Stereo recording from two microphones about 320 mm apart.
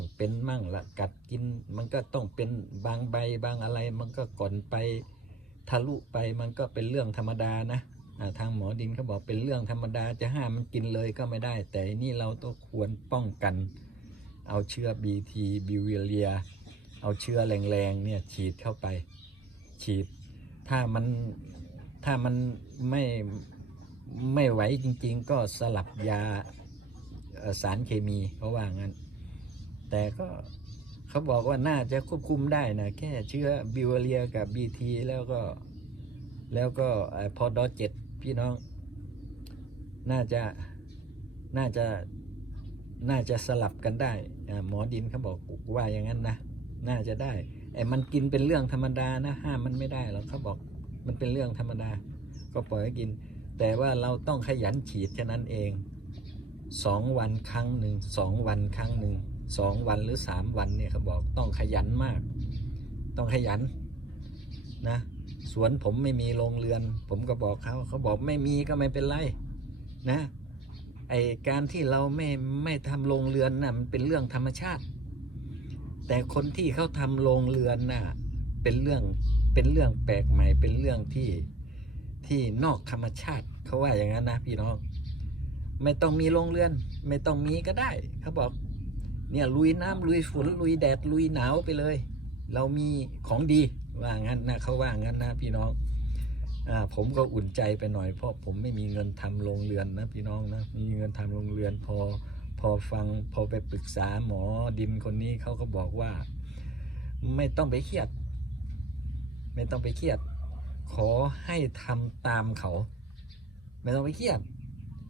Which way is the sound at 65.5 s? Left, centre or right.
Centre.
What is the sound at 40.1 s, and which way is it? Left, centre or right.
Speech, centre.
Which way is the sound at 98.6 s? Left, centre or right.
Centre.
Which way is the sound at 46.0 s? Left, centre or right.
Centre.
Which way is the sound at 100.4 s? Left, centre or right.
Right.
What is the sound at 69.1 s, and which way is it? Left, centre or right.
Speech, centre.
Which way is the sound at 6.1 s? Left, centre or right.
Centre.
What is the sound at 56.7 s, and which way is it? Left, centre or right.
A man's voice, centre.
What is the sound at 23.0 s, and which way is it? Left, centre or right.
Bird, centre.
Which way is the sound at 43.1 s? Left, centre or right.
Centre.